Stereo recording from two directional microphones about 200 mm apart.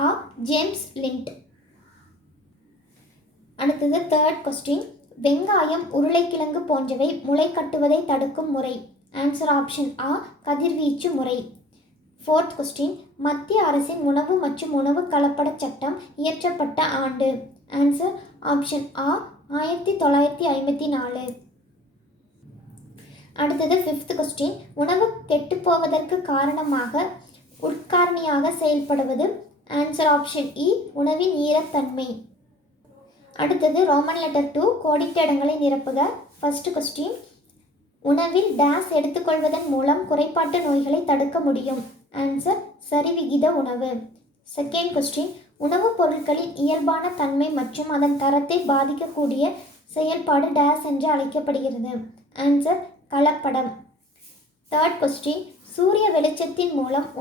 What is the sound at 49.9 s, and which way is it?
A woman's voice, 25° left (ahead or behind).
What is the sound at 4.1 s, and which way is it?
A woman's voice, 25° left (ahead or behind).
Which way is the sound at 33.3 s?
25° left (ahead or behind).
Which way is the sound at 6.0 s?
25° left (ahead or behind).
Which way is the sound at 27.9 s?
25° left (ahead or behind).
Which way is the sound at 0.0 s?
25° left (ahead or behind).